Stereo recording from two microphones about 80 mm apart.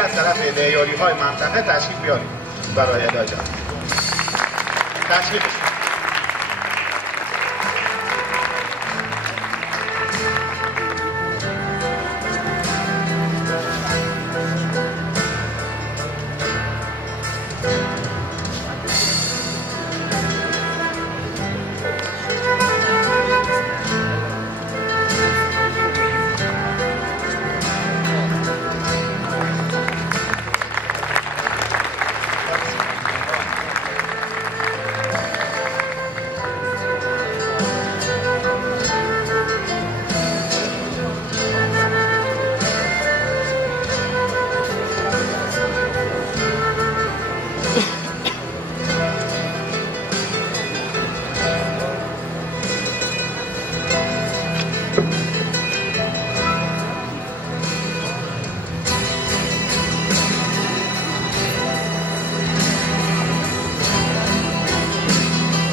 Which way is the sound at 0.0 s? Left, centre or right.
Right.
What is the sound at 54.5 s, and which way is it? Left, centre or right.
Music, right.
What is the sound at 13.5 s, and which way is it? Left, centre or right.
Music, right.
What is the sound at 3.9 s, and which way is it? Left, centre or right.
Music, right.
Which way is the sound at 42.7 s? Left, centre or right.
Centre.